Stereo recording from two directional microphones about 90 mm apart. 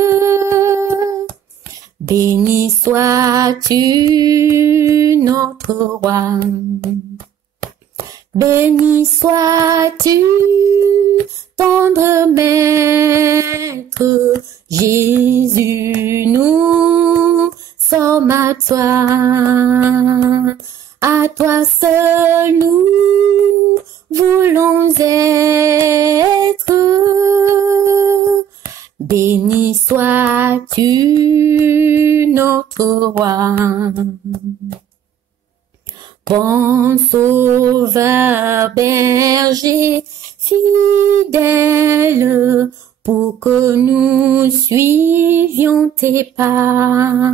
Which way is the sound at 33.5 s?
30° right (ahead or behind).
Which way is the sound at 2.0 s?
35° right (ahead or behind).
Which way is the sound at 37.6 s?
40° right (ahead or behind).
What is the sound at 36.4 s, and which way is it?
Music, 30° right (ahead or behind).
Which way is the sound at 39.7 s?
30° right (ahead or behind).